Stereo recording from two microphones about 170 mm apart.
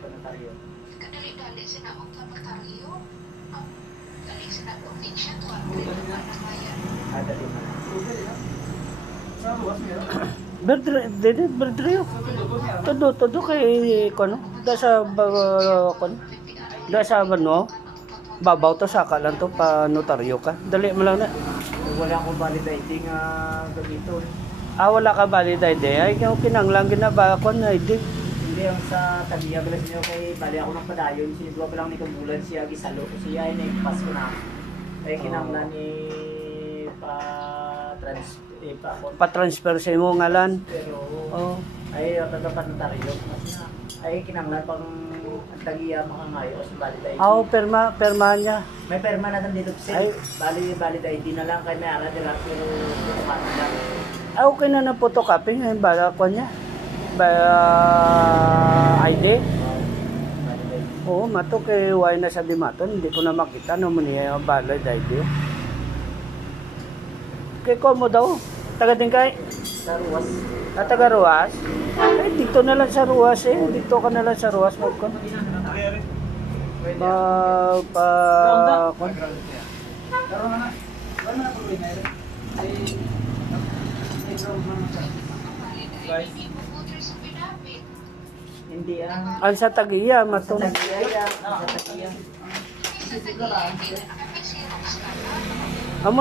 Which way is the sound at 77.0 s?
5° left (ahead or behind).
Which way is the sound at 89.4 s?
15° left (ahead or behind).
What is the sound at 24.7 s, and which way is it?
Speech, 10° left (ahead or behind).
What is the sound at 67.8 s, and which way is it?
Speech, 5° left (ahead or behind).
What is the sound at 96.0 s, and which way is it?
A woman's voice, 15° left (ahead or behind).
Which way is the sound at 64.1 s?
15° left (ahead or behind).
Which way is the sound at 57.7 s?
15° left (ahead or behind).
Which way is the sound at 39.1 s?
10° left (ahead or behind).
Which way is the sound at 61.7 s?
20° left (ahead or behind).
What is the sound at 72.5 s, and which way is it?
Speech, 10° left (ahead or behind).